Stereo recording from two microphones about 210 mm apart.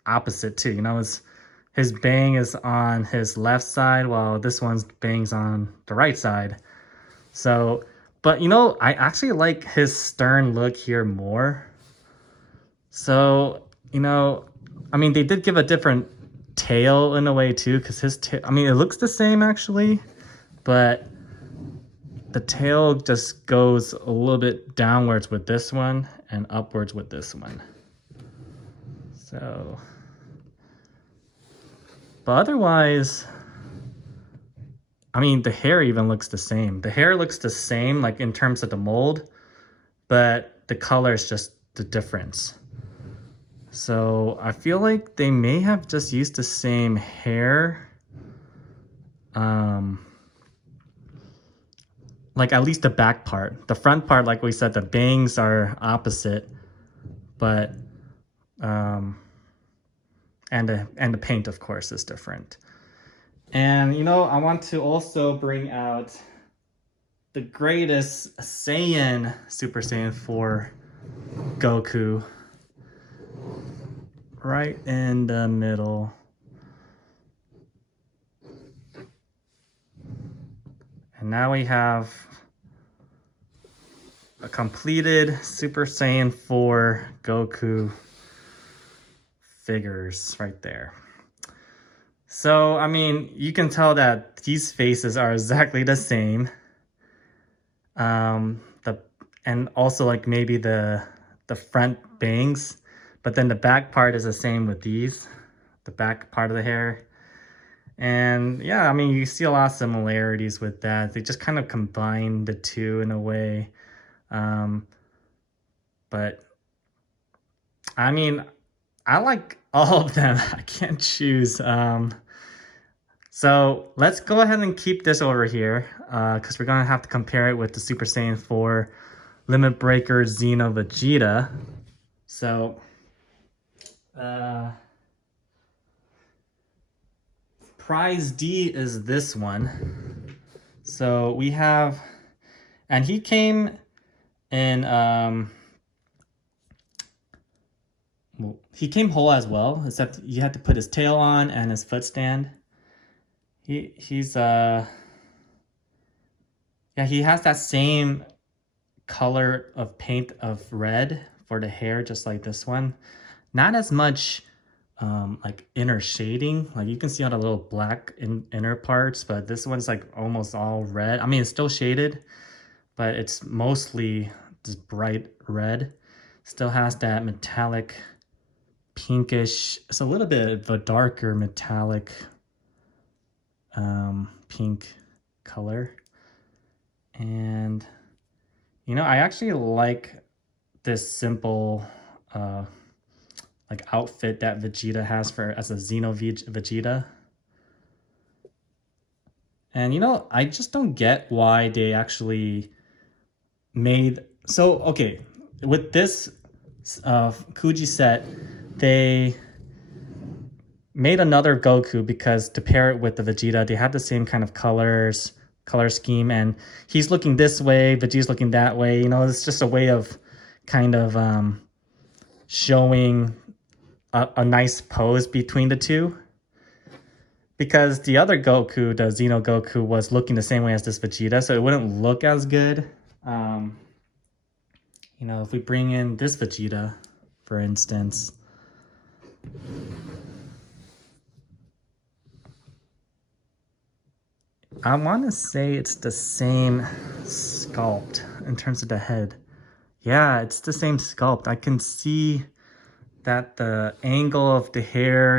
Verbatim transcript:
opposite too. You know, his, his bang is on his left side while this one's bangs on the right side. So, but you know, I actually like his stern look here more. So, you know, I mean, they did give a different tail in a way too, because his tail, I mean, it looks the same actually, but the tail just goes a little bit downwards with this one and upwards with this one. So, but otherwise, I mean, the hair even looks the same. The hair looks the same, like in terms of the mold, but the color is just the difference. So I feel like they may have just used the same hair. Um, like at least the back part. The front part, like we said, the bangs are opposite, but um, and the and the paint, of course, is different. And you know, I want to also bring out the greatest Saiyan Super Saiyan four Goku. Right in the middle. And now we have a completed Super Saiyan four Goku figures right there. So, I mean, you can tell that these faces are exactly the same. Um, the and also like maybe the the front bangs. But then the back part is the same with these, the back part of the hair. And yeah, I mean, you see a lot of similarities with that. They just kind of combine the two in a way. Um, but I mean, I like all of them. I can't choose. Um, so let's go ahead and keep this over here because uh, we're going to have to compare it with the Super Saiyan four Limit Breaker Xeno Vegeta. So... Uh, prize D is this one. So we have, and he came in, um, well, he came whole as well, except you had to put his tail on and his foot stand. He, he's, uh, yeah, he has that same color of paint of red for the hair, just like this one. Not as much um, like inner shading. Like you can see all the little black in, inner parts, but this one's like almost all red. I mean, it's still shaded, but it's mostly just bright red. Still has that metallic pinkish. It's a little bit of a darker metallic um, pink color. And, you know, I actually like this simple... Uh, like outfit that Vegeta has for as a Xeno Vegeta. And you know, I just don't get why they actually made, so okay, with this uh, Kuji set, they made another Goku because to pair it with the Vegeta, they have the same kind of colors, color scheme, and he's looking this way, Vegeta's looking that way. You know, it's just a way of kind of um, showing A, a nice pose between the two, because the other Goku, the Xeno Goku, was looking the same way as this Vegeta, so it wouldn't look as good. Um, you know, if we bring in this Vegeta, for instance, I want to say it's the same sculpt in terms of the head. Yeah, it's the same sculpt. I can see that the angle of the hair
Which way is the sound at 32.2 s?
10° left (ahead or behind).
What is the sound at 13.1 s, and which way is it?
Speech, 15° left (ahead or behind).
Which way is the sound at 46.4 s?
15° left (ahead or behind).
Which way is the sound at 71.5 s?
20° left (ahead or behind).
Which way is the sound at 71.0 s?
Centre (ahead or behind).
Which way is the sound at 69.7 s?
20° left (ahead or behind).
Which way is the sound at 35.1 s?
15° left (ahead or behind).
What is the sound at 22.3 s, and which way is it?
Speech, 15° left (ahead or behind).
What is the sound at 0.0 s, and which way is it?
Speech, 10° left (ahead or behind).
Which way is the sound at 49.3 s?
20° left (ahead or behind).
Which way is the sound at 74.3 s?
15° left (ahead or behind).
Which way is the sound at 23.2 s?
15° left (ahead or behind).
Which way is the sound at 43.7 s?
20° left (ahead or behind).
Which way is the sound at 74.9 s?
20° left (ahead or behind).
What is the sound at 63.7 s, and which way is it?
Speech, 40° left (ahead or behind).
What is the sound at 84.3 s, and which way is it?
Speech, 5° left (ahead or behind).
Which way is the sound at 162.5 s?
20° left (ahead or behind).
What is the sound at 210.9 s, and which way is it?
Speech, 20° left (ahead or behind).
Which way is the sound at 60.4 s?
15° left (ahead or behind).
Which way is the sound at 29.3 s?
10° left (ahead or behind).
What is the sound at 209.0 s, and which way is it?
Speech, 25° left (ahead or behind).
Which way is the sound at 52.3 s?
20° left (ahead or behind).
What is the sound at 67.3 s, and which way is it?
Speech, 50° left (ahead or behind).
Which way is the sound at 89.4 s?
10° left (ahead or behind).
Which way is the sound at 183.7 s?
30° left (ahead or behind).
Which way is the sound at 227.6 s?
15° left (ahead or behind).